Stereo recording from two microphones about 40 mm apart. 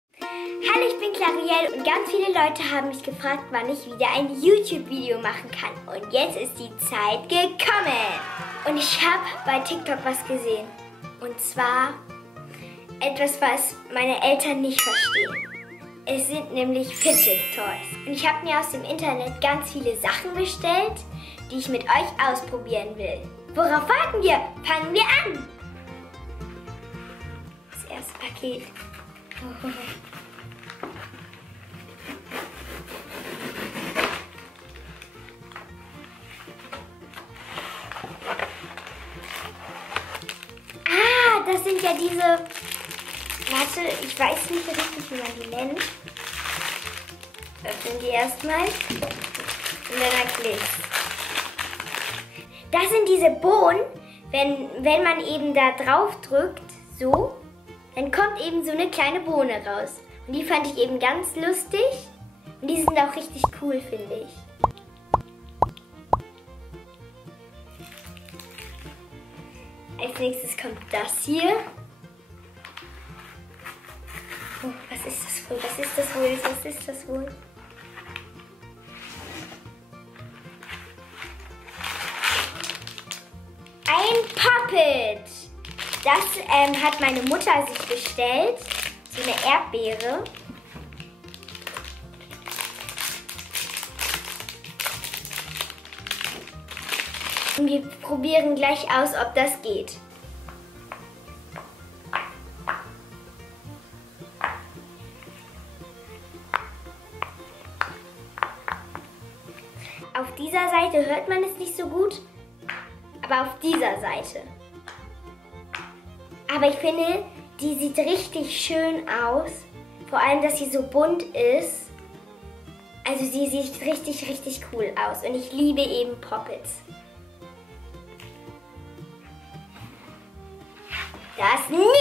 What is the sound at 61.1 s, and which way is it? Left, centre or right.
A woman's voice, centre.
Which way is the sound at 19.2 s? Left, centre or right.
Centre.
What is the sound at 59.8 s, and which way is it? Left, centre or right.
Music, centre.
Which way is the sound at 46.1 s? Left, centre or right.
Centre.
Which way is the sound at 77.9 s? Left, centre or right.
Centre.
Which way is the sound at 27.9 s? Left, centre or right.
Centre.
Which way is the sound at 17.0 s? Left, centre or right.
Centre.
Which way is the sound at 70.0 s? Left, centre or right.
Centre.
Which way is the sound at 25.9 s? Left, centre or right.
Centre.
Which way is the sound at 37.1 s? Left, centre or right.
Centre.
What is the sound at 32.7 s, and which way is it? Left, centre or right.
Wood, centre.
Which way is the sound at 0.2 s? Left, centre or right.
Centre.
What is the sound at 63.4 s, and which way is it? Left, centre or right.
Plop, centre.